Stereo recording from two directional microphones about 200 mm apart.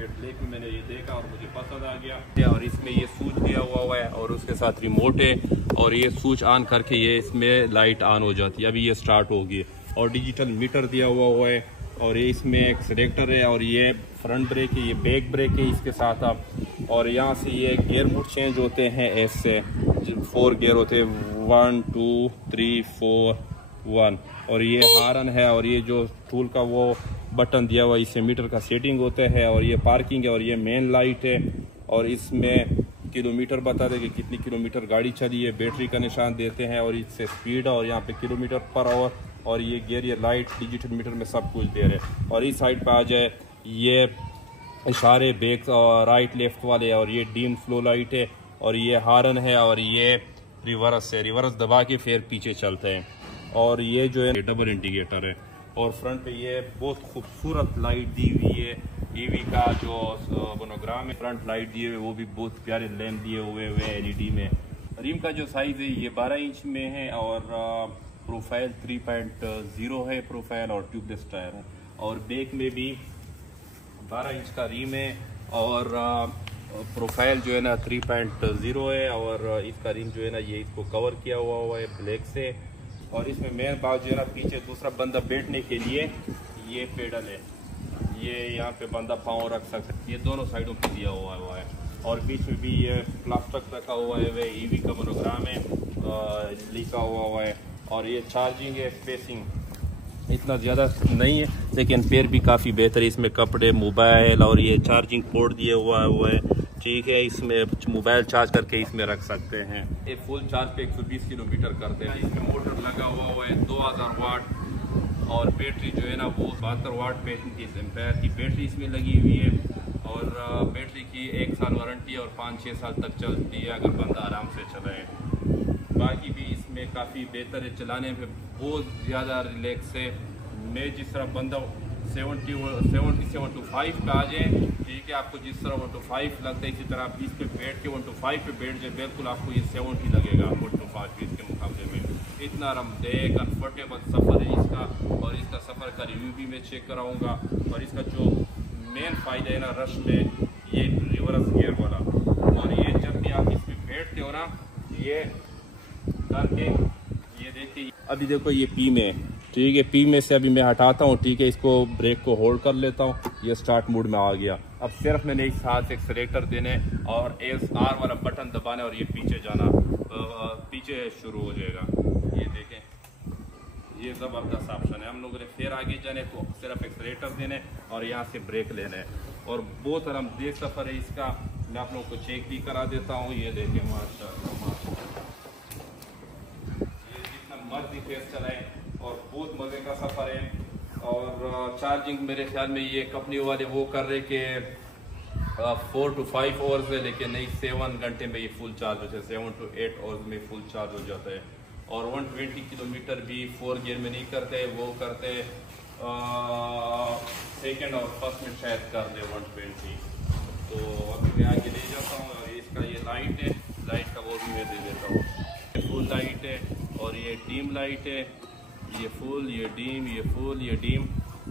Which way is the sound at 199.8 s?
Centre (ahead or behind).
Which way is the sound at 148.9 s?
Centre (ahead or behind).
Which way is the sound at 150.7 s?
Centre (ahead or behind).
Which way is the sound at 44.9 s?
30° left (ahead or behind).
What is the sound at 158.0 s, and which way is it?
Speech, 15° left (ahead or behind).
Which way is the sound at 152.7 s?
Centre (ahead or behind).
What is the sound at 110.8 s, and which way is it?
Speech, 5° right (ahead or behind).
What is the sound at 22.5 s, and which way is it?
A man's voice, 35° left (ahead or behind).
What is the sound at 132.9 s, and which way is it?
Speech, centre (ahead or behind).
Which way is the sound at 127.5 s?
Centre (ahead or behind).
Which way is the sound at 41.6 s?
25° left (ahead or behind).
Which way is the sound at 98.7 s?
10° right (ahead or behind).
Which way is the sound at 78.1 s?
10° right (ahead or behind).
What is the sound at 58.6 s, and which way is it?
Speech, 5° right (ahead or behind).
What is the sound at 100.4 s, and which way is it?
Speech, 25° right (ahead or behind).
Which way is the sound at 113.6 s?
Centre (ahead or behind).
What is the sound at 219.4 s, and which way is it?
A man's voice, 5° right (ahead or behind).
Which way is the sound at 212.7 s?
Centre (ahead or behind).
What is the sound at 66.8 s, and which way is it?
Speech, 5° right (ahead or behind).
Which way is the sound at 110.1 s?
5° right (ahead or behind).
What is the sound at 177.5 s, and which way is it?
A man's voice, 5° left (ahead or behind).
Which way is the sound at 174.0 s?
Centre (ahead or behind).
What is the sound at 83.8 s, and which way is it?
A man's voice, 20° right (ahead or behind).